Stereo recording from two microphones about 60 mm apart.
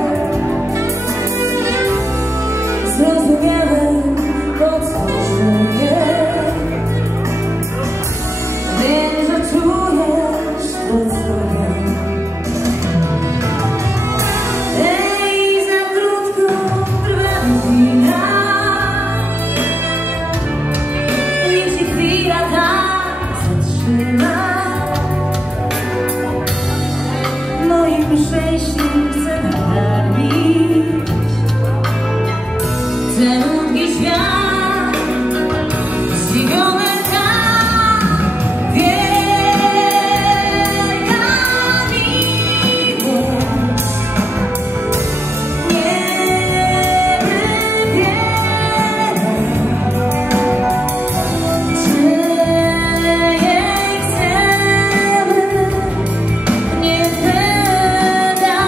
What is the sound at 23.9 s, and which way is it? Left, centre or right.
Music, centre.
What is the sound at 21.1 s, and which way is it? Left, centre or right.
Music, right.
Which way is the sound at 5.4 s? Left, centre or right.
Right.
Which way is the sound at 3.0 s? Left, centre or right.
Right.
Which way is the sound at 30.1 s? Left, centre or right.
Centre.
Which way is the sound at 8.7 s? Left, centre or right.
Right.